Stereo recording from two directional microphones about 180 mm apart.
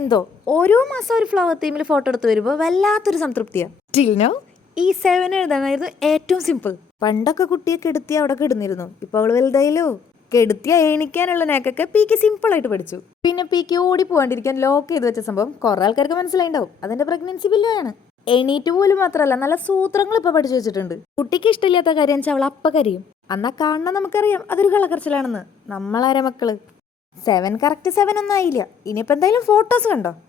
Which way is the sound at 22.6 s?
30° left (ahead or behind).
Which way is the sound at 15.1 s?
15° left (ahead or behind).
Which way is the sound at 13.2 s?
25° left (ahead or behind).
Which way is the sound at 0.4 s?
5° left (ahead or behind).